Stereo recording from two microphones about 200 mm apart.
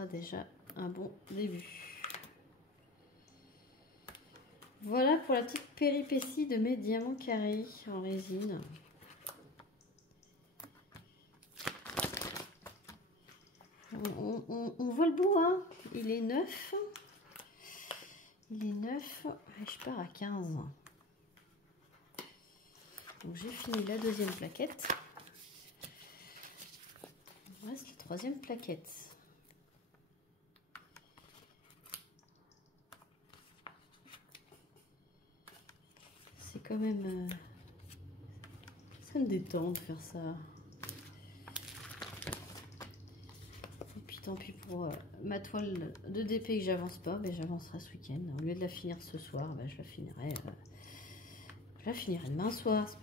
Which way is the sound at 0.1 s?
45° left (ahead or behind).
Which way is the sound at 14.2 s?
45° left (ahead or behind).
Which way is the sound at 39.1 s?
45° left (ahead or behind).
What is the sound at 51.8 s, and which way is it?
A woman's voice, 45° left (ahead or behind).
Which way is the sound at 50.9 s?
40° left (ahead or behind).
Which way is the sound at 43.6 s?
45° left (ahead or behind).